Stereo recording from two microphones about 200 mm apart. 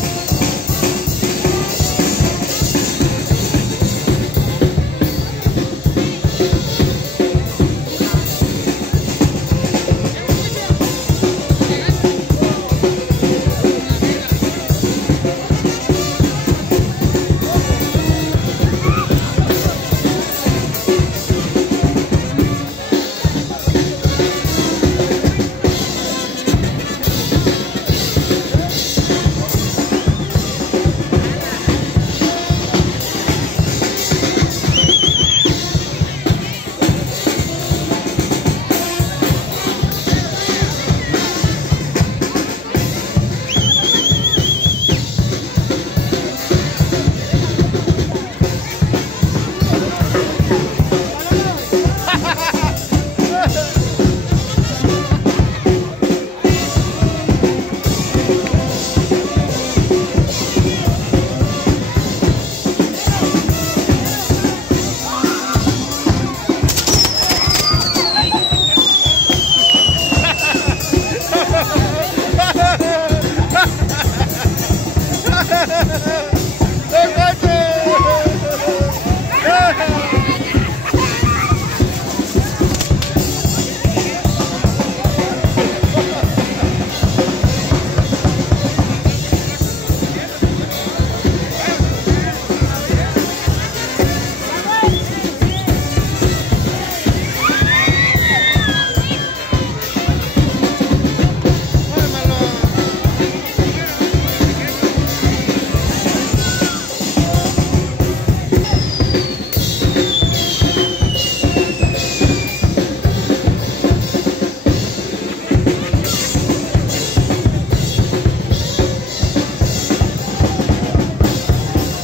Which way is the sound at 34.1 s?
55° left (ahead or behind).